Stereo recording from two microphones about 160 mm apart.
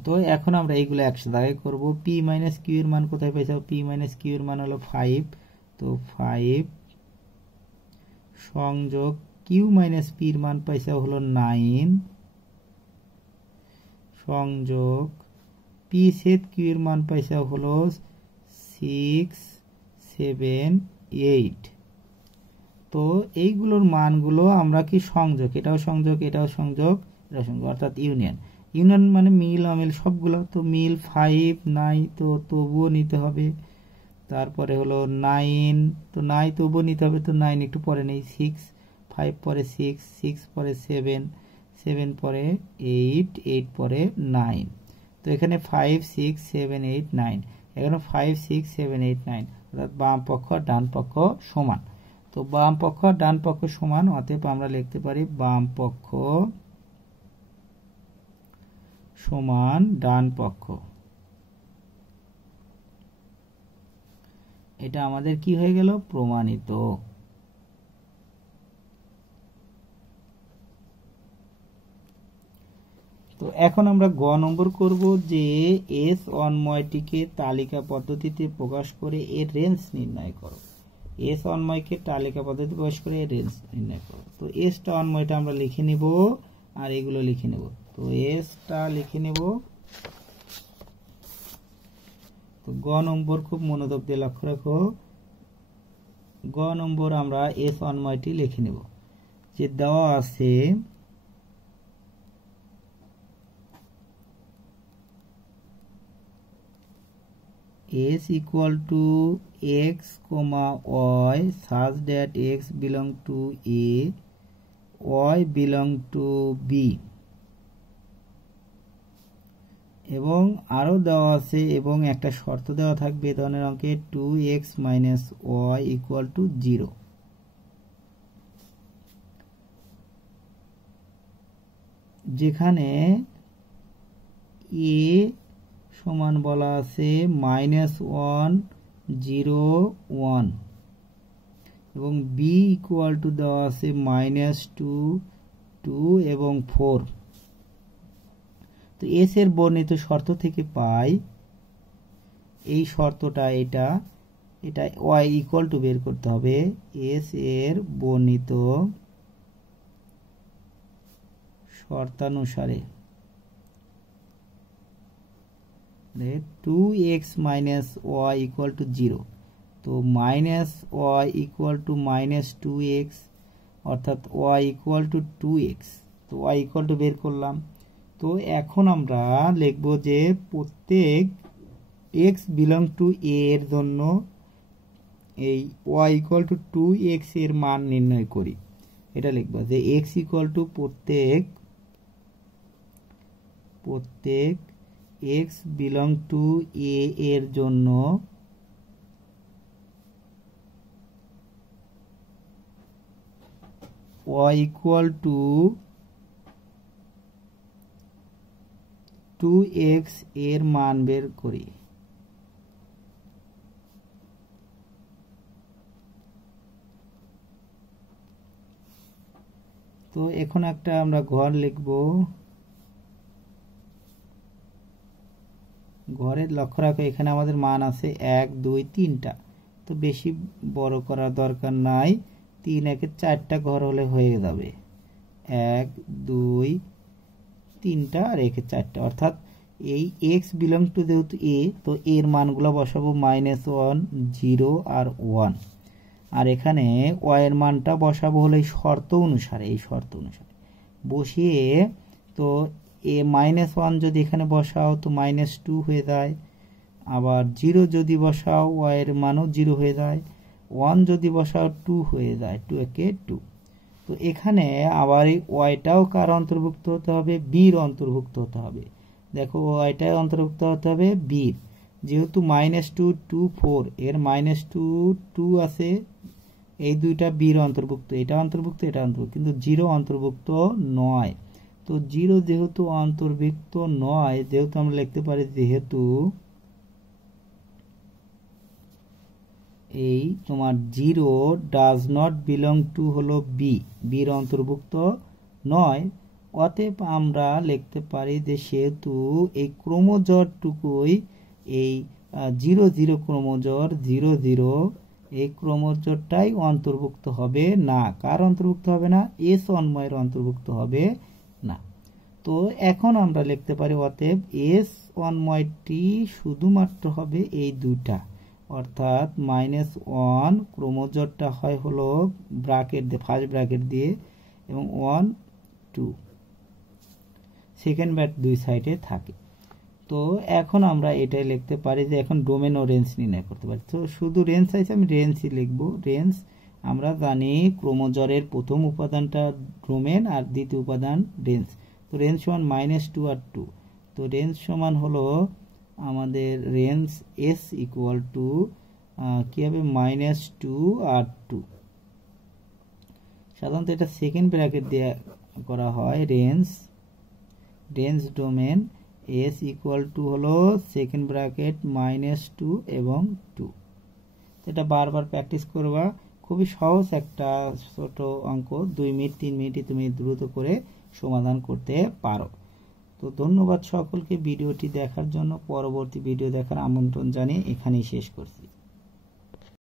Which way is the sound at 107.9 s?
65° right (ahead or behind).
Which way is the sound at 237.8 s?
55° right (ahead or behind).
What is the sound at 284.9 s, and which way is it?
Speech, 55° right (ahead or behind).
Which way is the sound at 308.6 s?
55° right (ahead or behind).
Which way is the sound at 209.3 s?
60° right (ahead or behind).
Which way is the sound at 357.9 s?
60° right (ahead or behind).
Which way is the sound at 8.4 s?
65° right (ahead or behind).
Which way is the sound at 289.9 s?
55° right (ahead or behind).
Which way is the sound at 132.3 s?
60° right (ahead or behind).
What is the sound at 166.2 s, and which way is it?
Speech, 60° right (ahead or behind).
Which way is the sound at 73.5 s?
35° right (ahead or behind).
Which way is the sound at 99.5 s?
55° right (ahead or behind).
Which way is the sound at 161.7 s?
55° right (ahead or behind).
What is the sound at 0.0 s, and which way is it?
Speech, 60° right (ahead or behind).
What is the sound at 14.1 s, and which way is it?
Speech, 60° right (ahead or behind).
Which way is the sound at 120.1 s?
55° right (ahead or behind).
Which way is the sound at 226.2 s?
60° right (ahead or behind).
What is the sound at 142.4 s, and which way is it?
Speech, 60° right (ahead or behind).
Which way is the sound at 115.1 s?
60° right (ahead or behind).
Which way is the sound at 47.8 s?
55° right (ahead or behind).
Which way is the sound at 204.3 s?
60° right (ahead or behind).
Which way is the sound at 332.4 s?
50° right (ahead or behind).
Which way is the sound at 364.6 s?
50° right (ahead or behind).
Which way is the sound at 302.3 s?
55° right (ahead or behind).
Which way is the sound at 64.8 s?
50° right (ahead or behind).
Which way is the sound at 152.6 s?
60° right (ahead or behind).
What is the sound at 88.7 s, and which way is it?
A man's voice, 35° right (ahead or behind).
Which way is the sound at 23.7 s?
60° right (ahead or behind).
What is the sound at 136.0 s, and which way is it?
Speech, 50° right (ahead or behind).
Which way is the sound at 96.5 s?
45° right (ahead or behind).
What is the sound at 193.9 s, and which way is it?
Speech, 65° right (ahead or behind).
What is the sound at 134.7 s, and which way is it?
Speech, 60° right (ahead or behind).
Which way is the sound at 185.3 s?
60° right (ahead or behind).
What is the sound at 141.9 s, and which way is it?
Speech, 55° right (ahead or behind).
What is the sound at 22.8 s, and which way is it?
Speech, 50° right (ahead or behind).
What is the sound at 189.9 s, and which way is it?
Speech, 60° right (ahead or behind).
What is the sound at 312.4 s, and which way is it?
Speech, 55° right (ahead or behind).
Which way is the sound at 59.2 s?
55° right (ahead or behind).